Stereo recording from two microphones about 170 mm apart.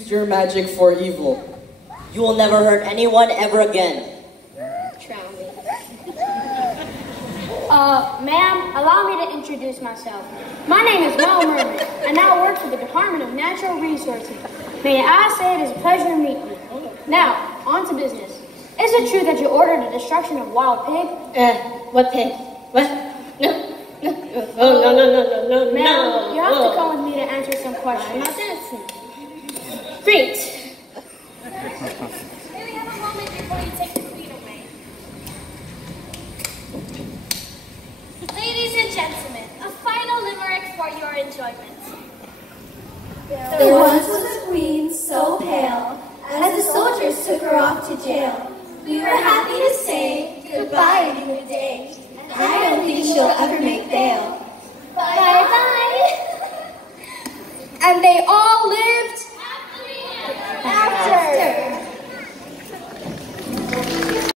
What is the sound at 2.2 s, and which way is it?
A woman's voice, 40° right (ahead or behind).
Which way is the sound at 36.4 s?
Centre (ahead or behind).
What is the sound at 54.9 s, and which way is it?
Child singing, 45° right (ahead or behind).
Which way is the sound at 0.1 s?
40° right (ahead or behind).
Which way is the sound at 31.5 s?
Centre (ahead or behind).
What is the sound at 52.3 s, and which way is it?
Music, 50° right (ahead or behind).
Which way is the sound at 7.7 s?
40° right (ahead or behind).